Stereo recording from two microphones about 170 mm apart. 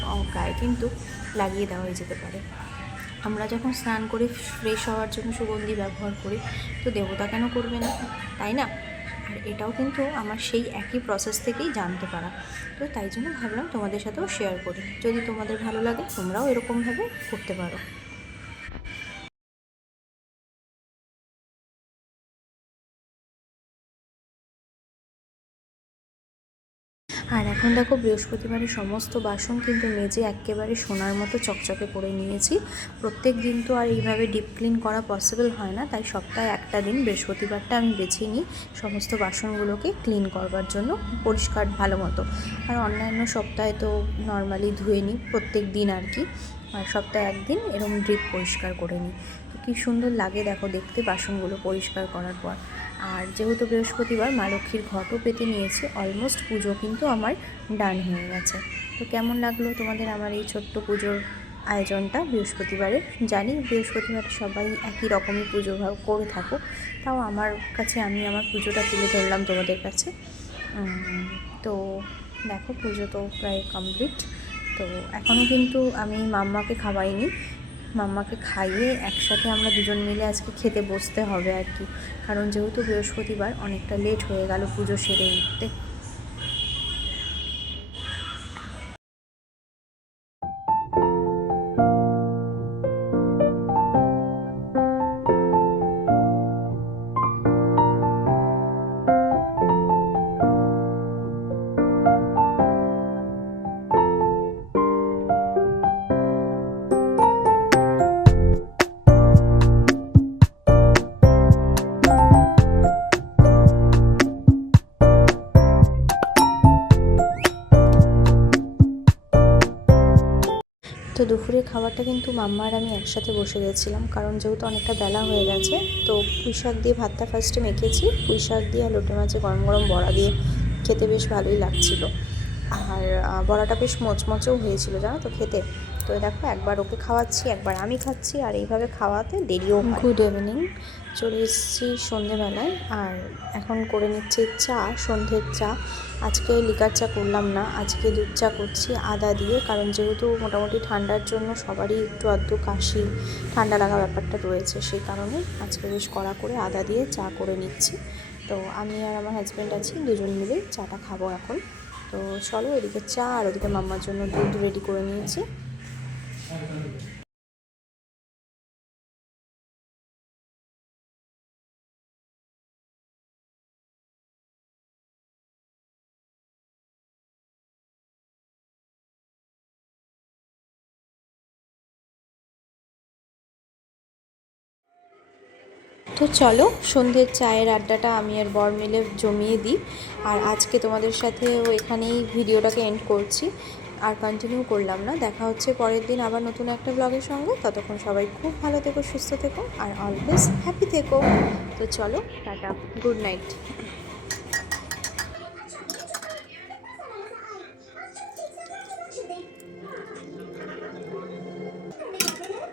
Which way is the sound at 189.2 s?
30° left (ahead or behind).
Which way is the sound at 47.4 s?
15° left (ahead or behind).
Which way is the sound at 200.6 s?
20° left (ahead or behind).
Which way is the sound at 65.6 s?
10° left (ahead or behind).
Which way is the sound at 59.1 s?
15° left (ahead or behind).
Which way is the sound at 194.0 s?
20° left (ahead or behind).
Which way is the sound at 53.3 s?
10° left (ahead or behind).